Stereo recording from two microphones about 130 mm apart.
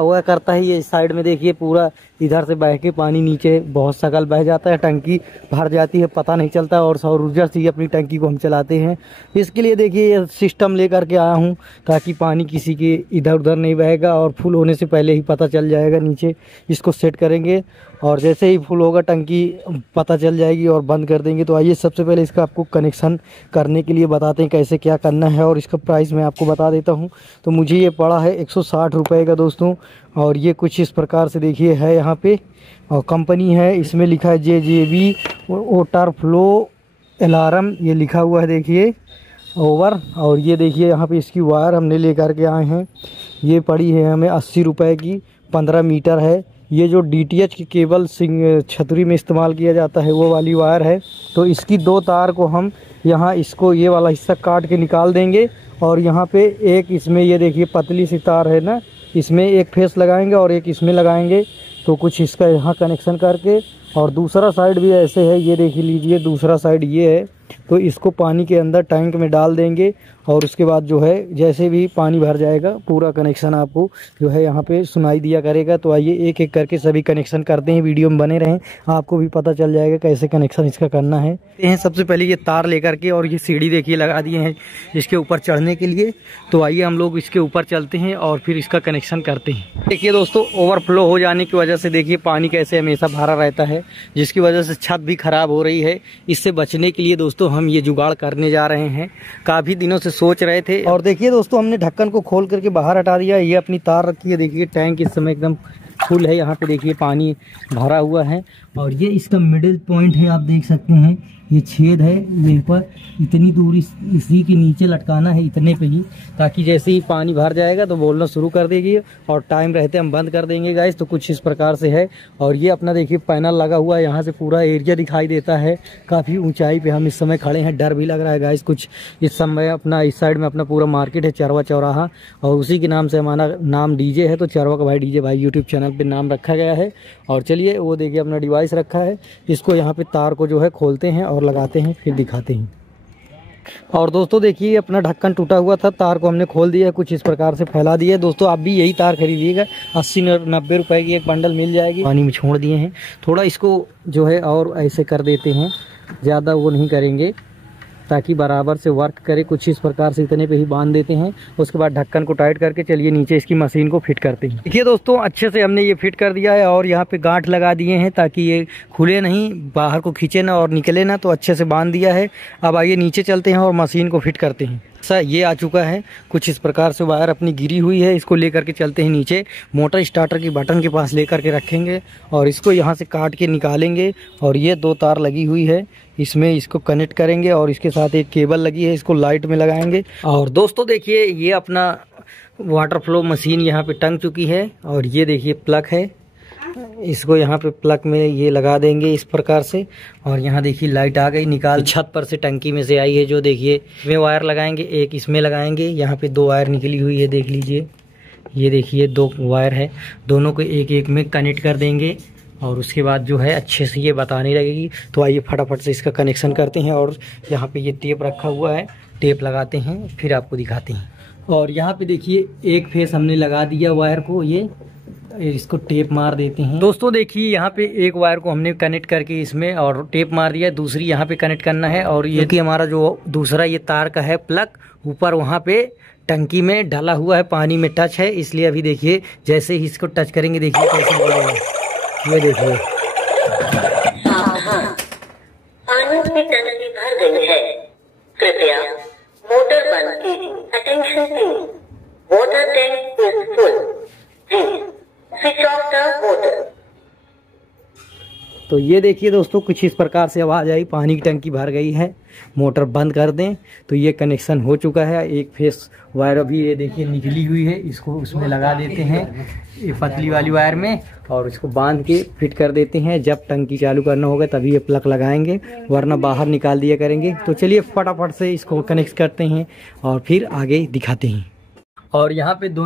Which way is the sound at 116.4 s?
55° left (ahead or behind).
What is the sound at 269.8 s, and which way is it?
Speech, 25° left (ahead or behind).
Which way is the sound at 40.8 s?
15° left (ahead or behind).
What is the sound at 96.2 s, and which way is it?
Speech, 55° left (ahead or behind).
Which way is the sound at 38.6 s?
25° left (ahead or behind).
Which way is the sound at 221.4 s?
65° left (ahead or behind).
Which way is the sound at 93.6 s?
45° left (ahead or behind).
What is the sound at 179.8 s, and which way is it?
Speech, 35° left (ahead or behind).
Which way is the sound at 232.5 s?
25° left (ahead or behind).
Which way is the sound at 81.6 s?
25° left (ahead or behind).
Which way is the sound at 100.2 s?
15° left (ahead or behind).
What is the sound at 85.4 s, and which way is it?
Speech, 25° left (ahead or behind).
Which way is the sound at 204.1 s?
10° left (ahead or behind).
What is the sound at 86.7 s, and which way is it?
Speech, 10° left (ahead or behind).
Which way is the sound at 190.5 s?
15° left (ahead or behind).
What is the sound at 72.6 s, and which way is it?
Speech, 70° right (ahead or behind).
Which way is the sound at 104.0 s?
30° left (ahead or behind).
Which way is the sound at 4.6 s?
5° right (ahead or behind).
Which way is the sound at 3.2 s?
15° left (ahead or behind).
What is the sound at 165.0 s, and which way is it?
Speech, 15° left (ahead or behind).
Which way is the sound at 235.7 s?
15° left (ahead or behind).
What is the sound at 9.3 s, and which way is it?
Speech, 50° right (ahead or behind).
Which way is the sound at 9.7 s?
30° right (ahead or behind).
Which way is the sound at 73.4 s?
50° right (ahead or behind).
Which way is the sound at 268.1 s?
30° left (ahead or behind).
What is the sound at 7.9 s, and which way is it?
Speech, 20° right (ahead or behind).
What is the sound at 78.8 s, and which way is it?
Speech, 25° right (ahead or behind).